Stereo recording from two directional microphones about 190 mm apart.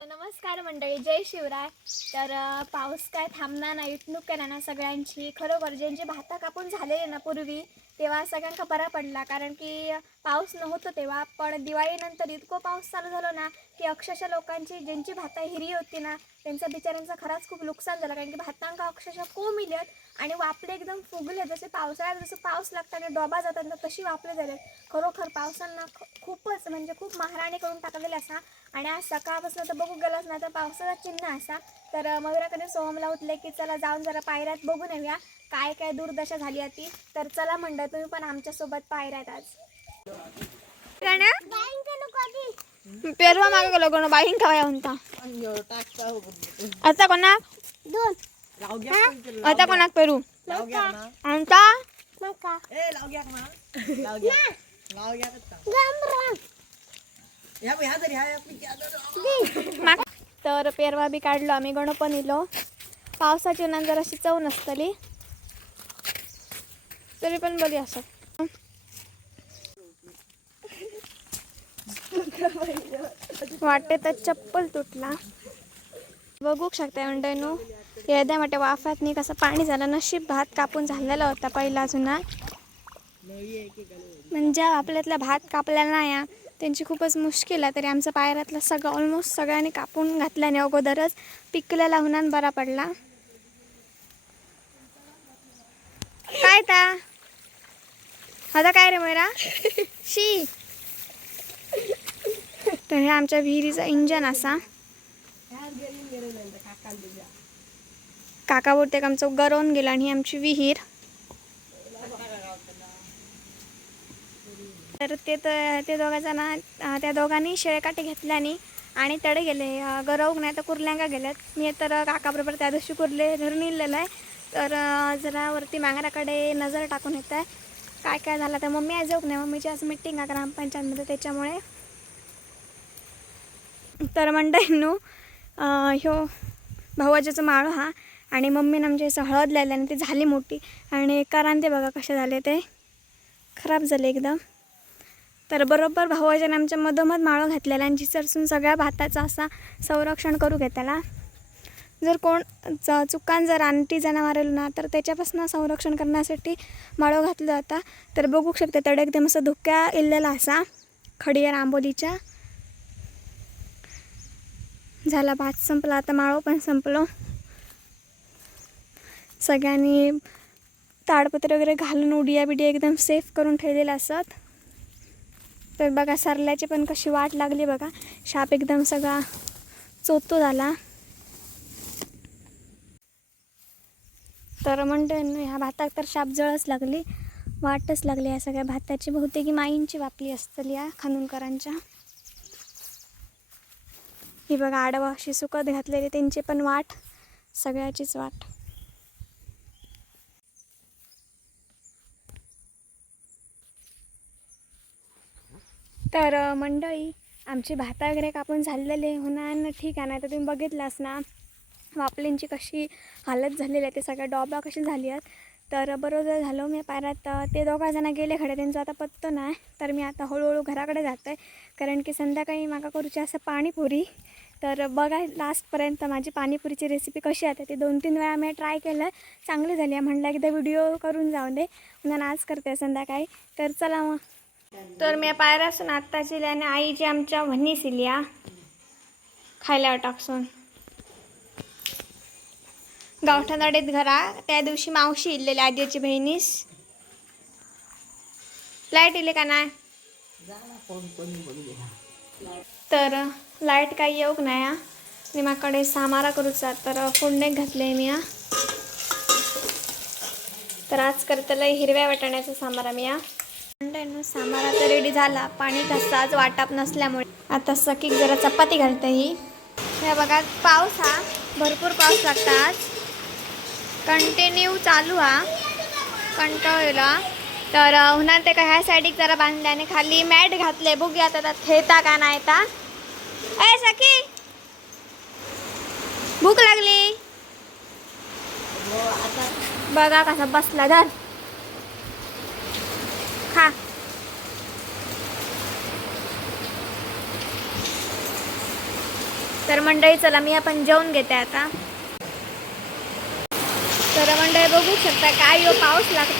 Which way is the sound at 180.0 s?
Centre (ahead or behind).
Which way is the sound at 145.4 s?
Centre (ahead or behind).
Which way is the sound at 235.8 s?
10° left (ahead or behind).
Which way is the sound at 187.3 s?
Centre (ahead or behind).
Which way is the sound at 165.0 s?
Centre (ahead or behind).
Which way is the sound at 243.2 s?
Centre (ahead or behind).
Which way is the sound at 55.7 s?
30° right (ahead or behind).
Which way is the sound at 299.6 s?
5° right (ahead or behind).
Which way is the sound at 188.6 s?
5° left (ahead or behind).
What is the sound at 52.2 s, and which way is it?
Speech, 25° right (ahead or behind).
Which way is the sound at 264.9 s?
5° left (ahead or behind).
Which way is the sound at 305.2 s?
Centre (ahead or behind).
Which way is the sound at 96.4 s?
Centre (ahead or behind).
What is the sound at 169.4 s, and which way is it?
Speech, 10° right (ahead or behind).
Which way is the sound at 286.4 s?
Centre (ahead or behind).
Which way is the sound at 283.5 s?
10° right (ahead or behind).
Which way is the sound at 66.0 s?
50° left (ahead or behind).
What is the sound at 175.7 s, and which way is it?
Speech, centre (ahead or behind).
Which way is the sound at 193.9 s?
10° left (ahead or behind).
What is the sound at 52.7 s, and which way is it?
Speech, 45° right (ahead or behind).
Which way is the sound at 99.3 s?
50° right (ahead or behind).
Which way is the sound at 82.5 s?
15° right (ahead or behind).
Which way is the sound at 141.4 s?
5° left (ahead or behind).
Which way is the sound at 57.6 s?
55° right (ahead or behind).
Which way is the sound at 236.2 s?
10° right (ahead or behind).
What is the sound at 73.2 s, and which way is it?
Speech, centre (ahead or behind).